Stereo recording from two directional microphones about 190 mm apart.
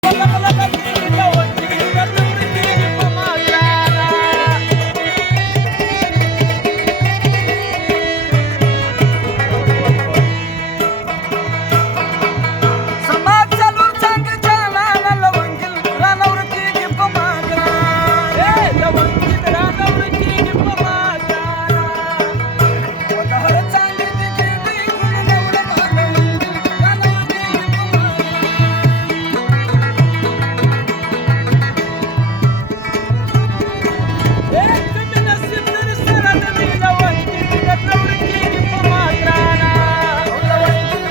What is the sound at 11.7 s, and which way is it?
Music, 30° left (ahead or behind).